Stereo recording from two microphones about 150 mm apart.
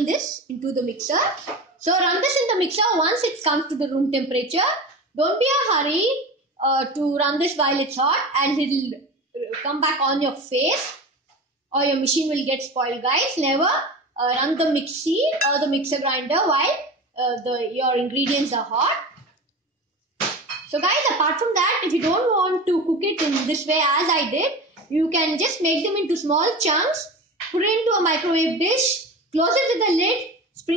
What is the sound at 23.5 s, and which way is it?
A woman's voice, 50° right (ahead or behind).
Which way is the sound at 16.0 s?
40° right (ahead or behind).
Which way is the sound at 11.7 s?
45° right (ahead or behind).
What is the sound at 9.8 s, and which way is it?
A woman's voice, 50° right (ahead or behind).